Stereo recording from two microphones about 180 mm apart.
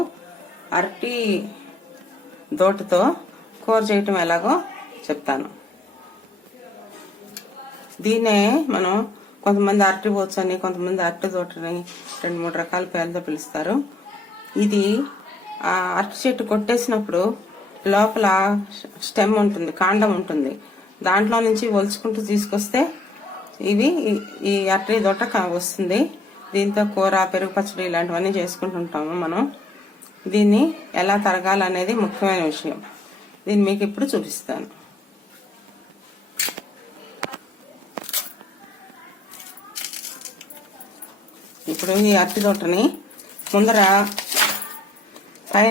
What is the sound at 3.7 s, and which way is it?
Speech, 10° left (ahead or behind).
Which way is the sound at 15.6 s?
5° left (ahead or behind).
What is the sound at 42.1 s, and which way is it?
Speech, 25° left (ahead or behind).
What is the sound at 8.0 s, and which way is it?
Speech, 15° left (ahead or behind).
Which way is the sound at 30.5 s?
5° left (ahead or behind).